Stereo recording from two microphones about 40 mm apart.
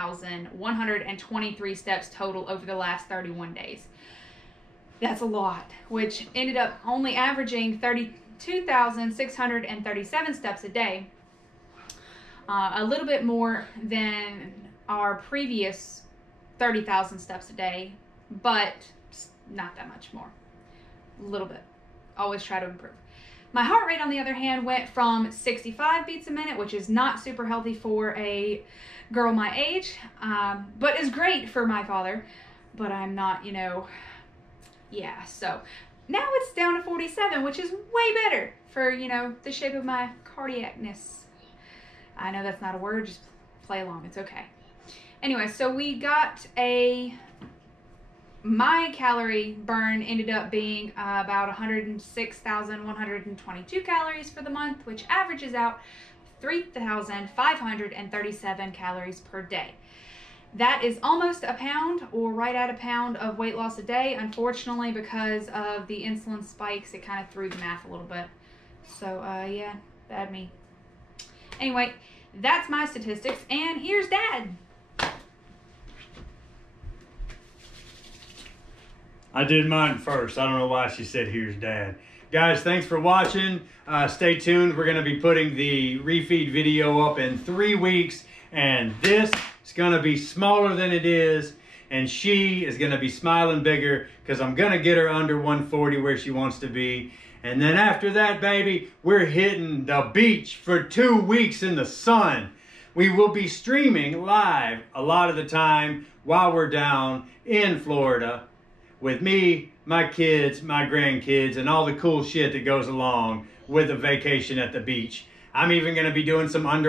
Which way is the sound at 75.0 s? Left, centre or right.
Left.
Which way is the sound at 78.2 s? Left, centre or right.
Left.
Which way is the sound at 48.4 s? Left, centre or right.
Left.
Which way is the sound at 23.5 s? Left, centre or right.
Centre.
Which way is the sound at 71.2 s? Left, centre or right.
Left.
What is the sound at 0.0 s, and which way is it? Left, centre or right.
Speech, centre.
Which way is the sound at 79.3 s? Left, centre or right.
Left.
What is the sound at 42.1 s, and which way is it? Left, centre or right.
A woman's voice, left.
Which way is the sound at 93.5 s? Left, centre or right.
Centre.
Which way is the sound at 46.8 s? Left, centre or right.
Left.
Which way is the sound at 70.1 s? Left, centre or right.
Centre.